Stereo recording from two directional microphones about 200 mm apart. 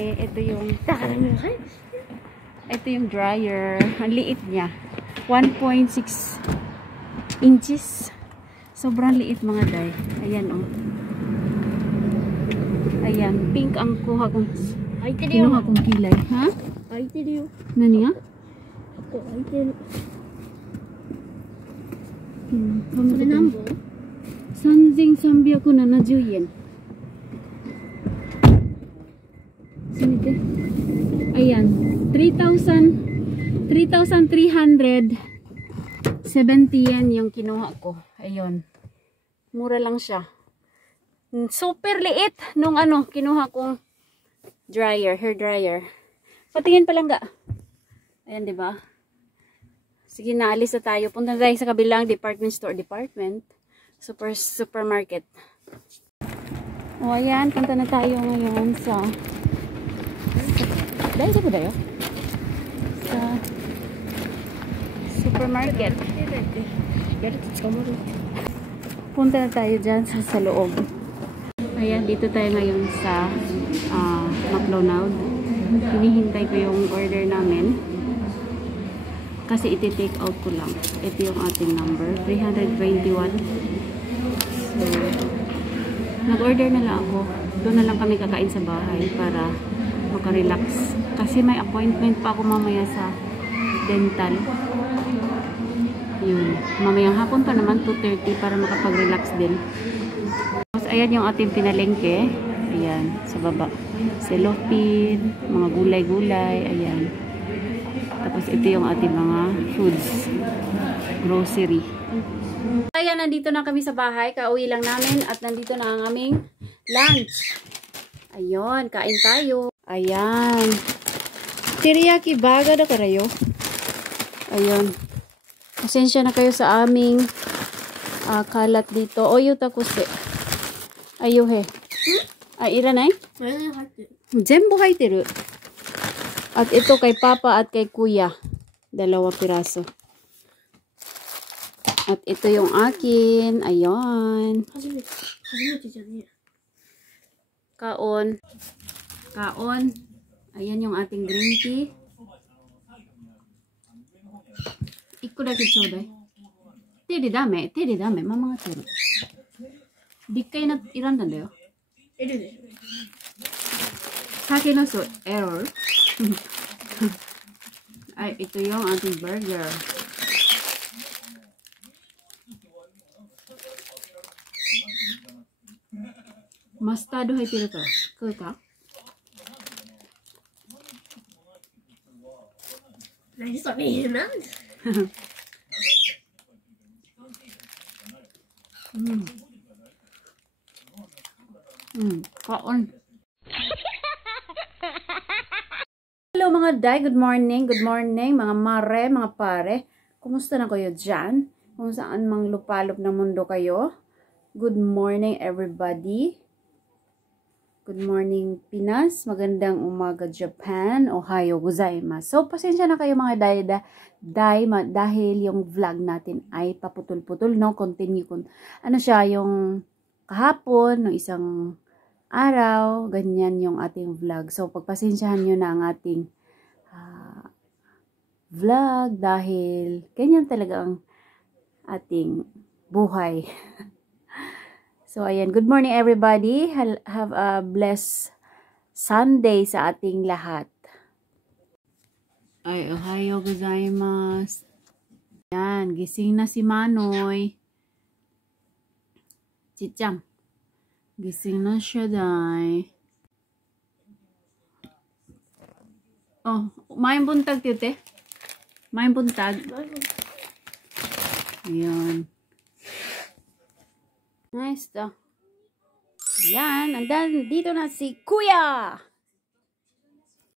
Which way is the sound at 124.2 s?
10° left (ahead or behind).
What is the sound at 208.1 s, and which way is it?
A woman's voice, 5° right (ahead or behind).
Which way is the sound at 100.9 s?
10° right (ahead or behind).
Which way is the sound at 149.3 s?
10° right (ahead or behind).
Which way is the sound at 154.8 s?
5° right (ahead or behind).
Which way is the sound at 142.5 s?
15° left (ahead or behind).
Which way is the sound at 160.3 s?
5° left (ahead or behind).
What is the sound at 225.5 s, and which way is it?
Speech, 15° right (ahead or behind).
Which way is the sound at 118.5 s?
10° right (ahead or behind).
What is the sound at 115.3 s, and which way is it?
Speech, 15° right (ahead or behind).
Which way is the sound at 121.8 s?
35° left (ahead or behind).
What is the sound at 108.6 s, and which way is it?
A woman's voice, centre (ahead or behind).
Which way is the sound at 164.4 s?
10° right (ahead or behind).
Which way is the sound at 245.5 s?
5° right (ahead or behind).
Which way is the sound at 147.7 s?
5° right (ahead or behind).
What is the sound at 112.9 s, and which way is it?
A woman's voice, centre (ahead or behind).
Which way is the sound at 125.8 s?
25° left (ahead or behind).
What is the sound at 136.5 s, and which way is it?
Speech, 25° left (ahead or behind).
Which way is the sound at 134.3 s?
50° left (ahead or behind).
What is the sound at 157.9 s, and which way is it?
Speech, centre (ahead or behind).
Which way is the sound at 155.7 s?
5° right (ahead or behind).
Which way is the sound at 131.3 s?
20° left (ahead or behind).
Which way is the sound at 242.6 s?
40° right (ahead or behind).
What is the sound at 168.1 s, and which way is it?
Speech, 10° right (ahead or behind).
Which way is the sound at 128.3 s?
20° left (ahead or behind).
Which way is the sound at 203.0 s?
Centre (ahead or behind).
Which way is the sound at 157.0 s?
Centre (ahead or behind).